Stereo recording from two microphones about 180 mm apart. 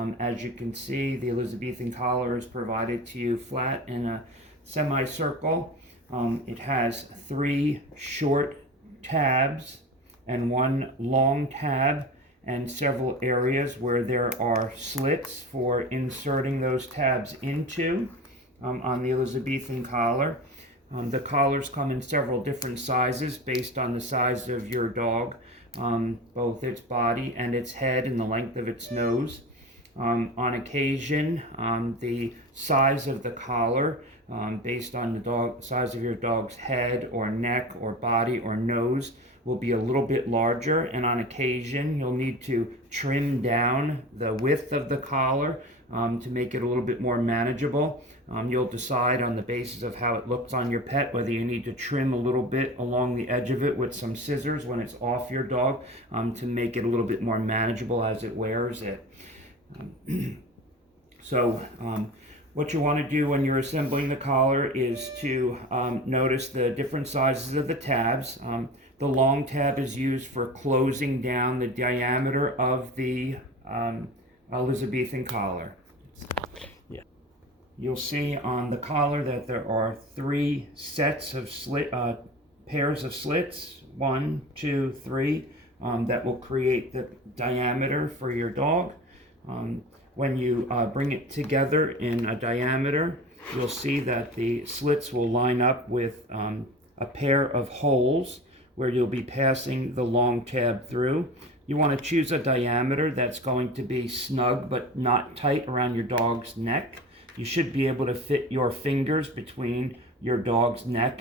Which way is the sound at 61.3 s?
40° right (ahead or behind).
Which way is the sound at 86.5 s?
35° right (ahead or behind).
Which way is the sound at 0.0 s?
40° right (ahead or behind).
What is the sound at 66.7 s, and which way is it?
Speech, 35° right (ahead or behind).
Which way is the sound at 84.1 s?
30° right (ahead or behind).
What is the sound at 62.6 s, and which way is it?
Speech, 45° right (ahead or behind).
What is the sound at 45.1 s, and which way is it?
Speech, 45° right (ahead or behind).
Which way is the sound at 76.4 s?
5° left (ahead or behind).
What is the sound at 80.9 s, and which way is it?
Speech, 30° right (ahead or behind).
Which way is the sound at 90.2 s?
40° right (ahead or behind).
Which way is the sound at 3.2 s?
40° right (ahead or behind).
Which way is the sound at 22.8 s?
40° right (ahead or behind).